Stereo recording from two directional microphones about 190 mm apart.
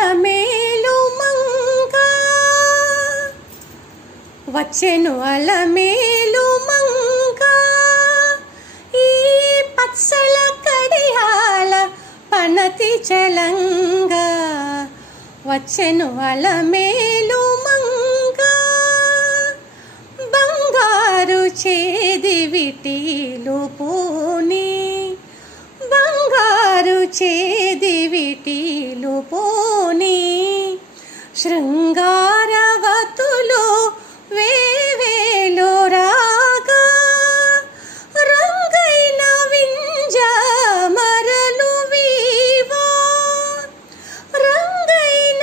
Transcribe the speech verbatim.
మేలుమంగా వచ్చెను అలమేలుమంగా ఈ పచ్చల కడియాల పనతి చలంగా వచ్చెను అలమేలుమంగా బంగారు చేది విటీలు పోని బంగారు చేది విటీలు పోని శృంగారవతులు వేవేలో రాగా రంగైన వింజ మరలు వీవా రంగైన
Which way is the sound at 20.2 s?
20° left (ahead or behind).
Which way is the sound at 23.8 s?
20° left (ahead or behind).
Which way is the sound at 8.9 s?
15° left (ahead or behind).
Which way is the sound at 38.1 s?
20° left (ahead or behind).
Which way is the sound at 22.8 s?
15° left (ahead or behind).